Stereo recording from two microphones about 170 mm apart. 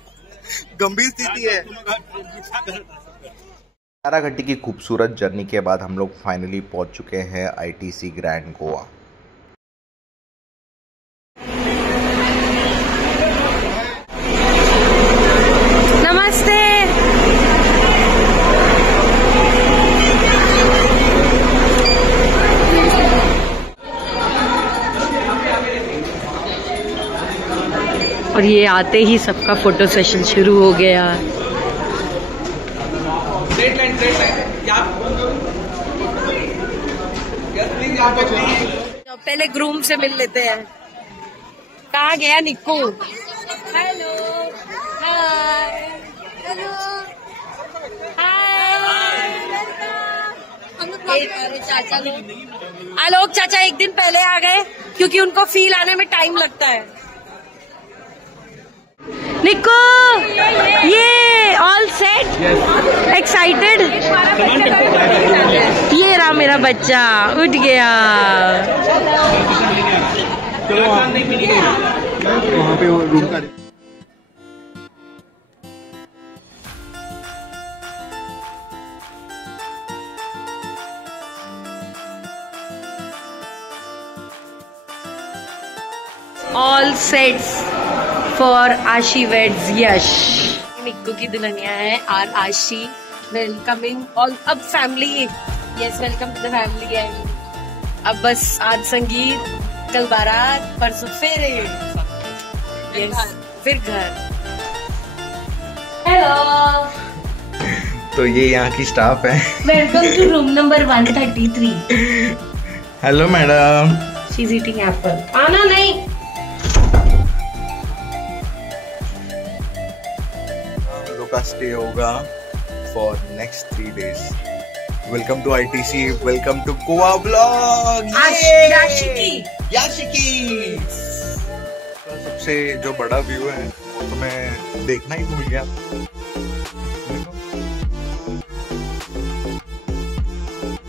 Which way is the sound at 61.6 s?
30° right (ahead or behind).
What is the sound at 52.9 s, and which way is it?
A man's voice, 10° right (ahead or behind).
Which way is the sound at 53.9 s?
20° left (ahead or behind).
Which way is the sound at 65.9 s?
20° right (ahead or behind).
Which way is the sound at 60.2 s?
80° right.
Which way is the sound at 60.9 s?
10° right (ahead or behind).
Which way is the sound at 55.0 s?
5° right (ahead or behind).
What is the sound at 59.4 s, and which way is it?
A man's voice, centre (ahead or behind).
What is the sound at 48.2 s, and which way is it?
Sheep, 30° left (ahead or behind).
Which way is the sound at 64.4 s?
45° left (ahead or behind).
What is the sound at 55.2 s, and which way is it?
Speech, 10° left (ahead or behind).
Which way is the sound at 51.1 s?
50° left (ahead or behind).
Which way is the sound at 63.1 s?
10° right (ahead or behind).